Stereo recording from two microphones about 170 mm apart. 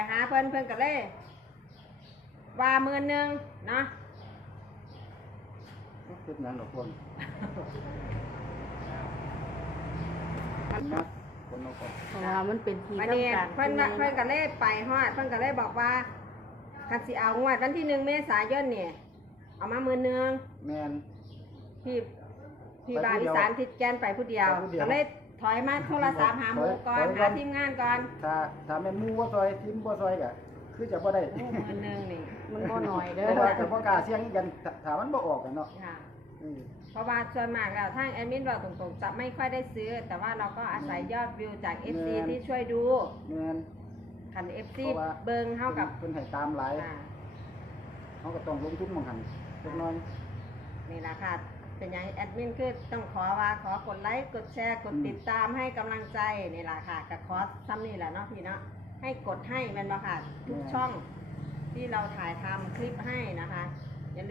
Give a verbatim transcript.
หาเพิ่นเพิ่นก็เลยว่าหมื่นหนึ่งเนาะเป็นหนังดอกคนมันนักคนเราก็เพราะว่ามันเป็นทีต้องการเพิ่นเพิ่นก็เลยไปฮอดเพิ่นก็เลยบอกว่าคันสิเอางวดวันที่หนึ่งเมษายนเนี่ยเอามาหมื่นหนึ่งแม่นพี่พี่บ้านอีสานทิศแกนไปผู้เดียวก็เลยถอยมาโทรศัพท์หาหมูก่อนหาทีมงานก่อนถ้าถ้าแม่นหมูว่าซอยทีมว่าซอยก็คือจะบ่ได้หมื่นหนึ่งนี่มันบ่หน่อยเด้อเพราะว่าแต่บ่กล้าเสี่ยงกันถ้ามันบ่ออกกันเนาะค่ะเพราะว่าส่วนมากแล้วทางแอดมินเราตรงๆจะไม่ค่อยได้ซื้อแต่ว่าเราก็อาศัยยอดวิวจาก เอฟ ซี ที่ช่วยดูแม่นคัน เอฟ ซี เบิ่งเฮากับเพิ่นให้ตามหลายเฮาก็ต้องลงทุนบางหันเล็กน้อยนี่ล่ะค่ะเป็นอย่างแอดมินคือต้องขอว่าขอกดไลค์กดแชร์กดติดตามให้กำลังใจนี่ล่ะค่ะกับคอร์สซ้ำนี่แหละเนาะพี่เนาะให้กดให้แม่นบ่ค่ะทุกช่องที่เราถ่ายทำคลิปให้นะคะ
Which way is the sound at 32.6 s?
5° right (ahead or behind).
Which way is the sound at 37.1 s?
60° right (ahead or behind).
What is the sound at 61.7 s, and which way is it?
A woman's voice, 60° right (ahead or behind).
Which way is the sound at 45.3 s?
60° right (ahead or behind).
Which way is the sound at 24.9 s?
60° right (ahead or behind).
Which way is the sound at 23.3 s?
60° right (ahead or behind).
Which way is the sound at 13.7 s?
60° right (ahead or behind).